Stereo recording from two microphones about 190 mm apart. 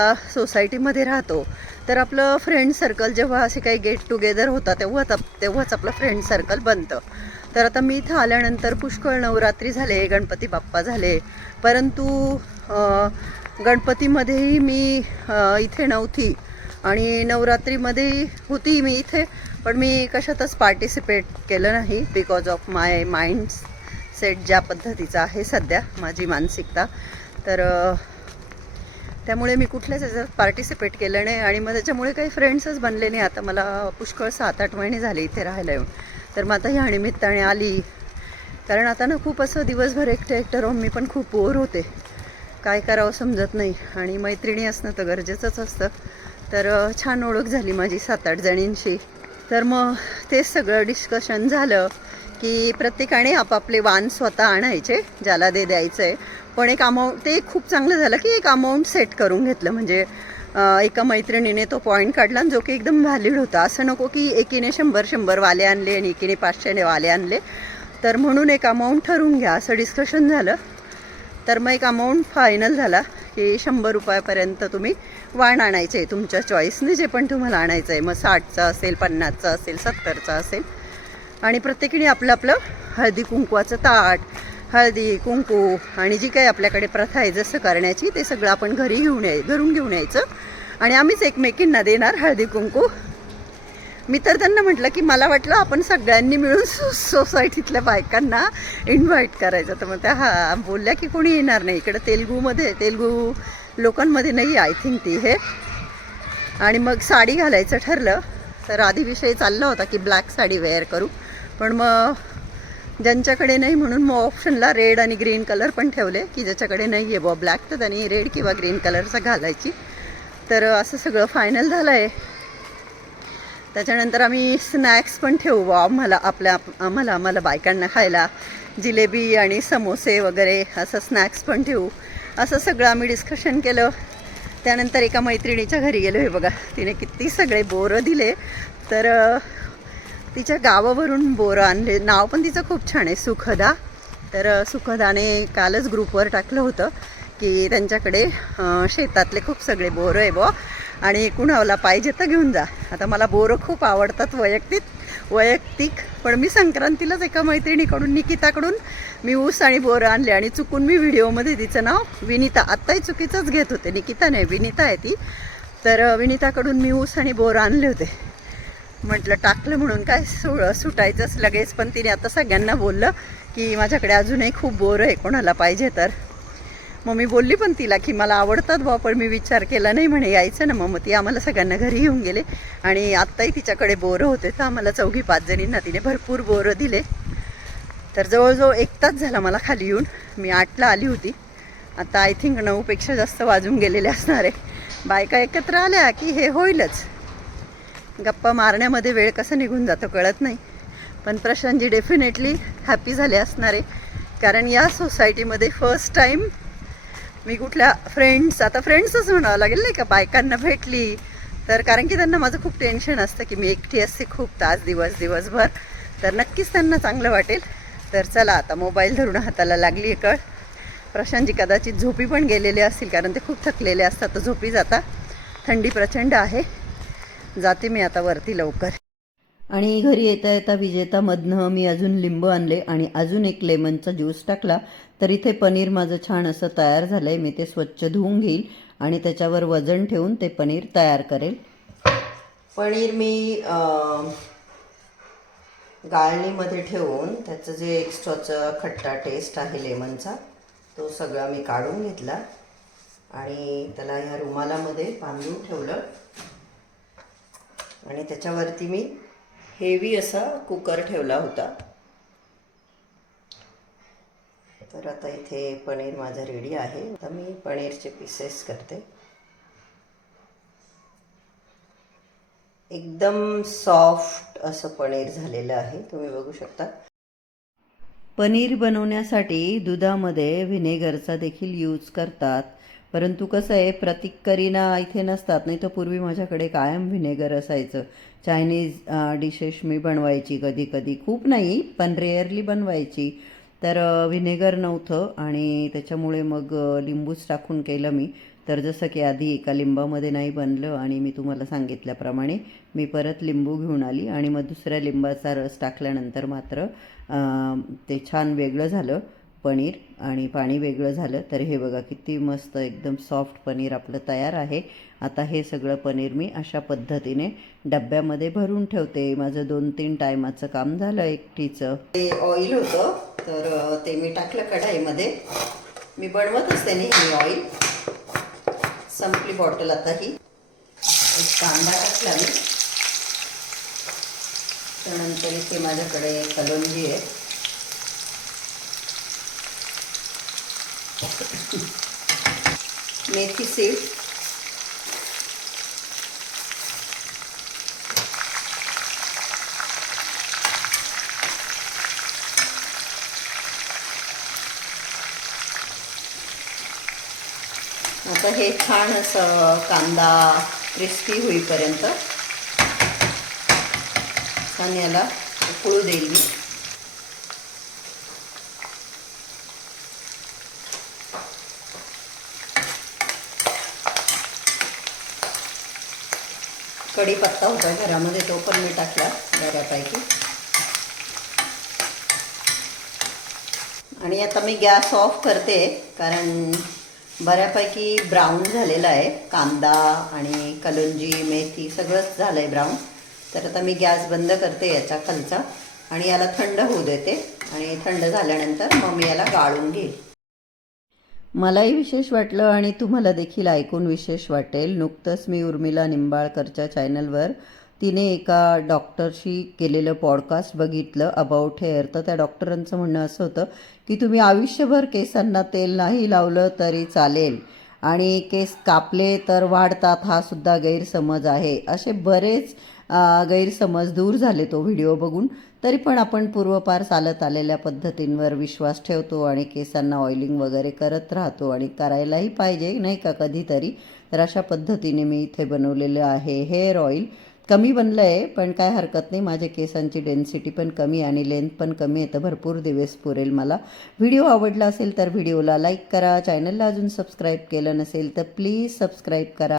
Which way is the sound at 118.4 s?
20° right (ahead or behind).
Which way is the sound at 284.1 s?
20° left (ahead or behind).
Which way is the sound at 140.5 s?
15° right (ahead or behind).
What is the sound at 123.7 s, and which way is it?
Speech, 20° right (ahead or behind).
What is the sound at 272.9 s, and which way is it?
Speech, 15° left (ahead or behind).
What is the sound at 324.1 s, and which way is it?
Speech, 40° left (ahead or behind).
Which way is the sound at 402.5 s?
20° left (ahead or behind).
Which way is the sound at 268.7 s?
5° left (ahead or behind).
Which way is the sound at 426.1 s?
25° left (ahead or behind).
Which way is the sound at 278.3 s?
15° left (ahead or behind).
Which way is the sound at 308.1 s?
20° left (ahead or behind).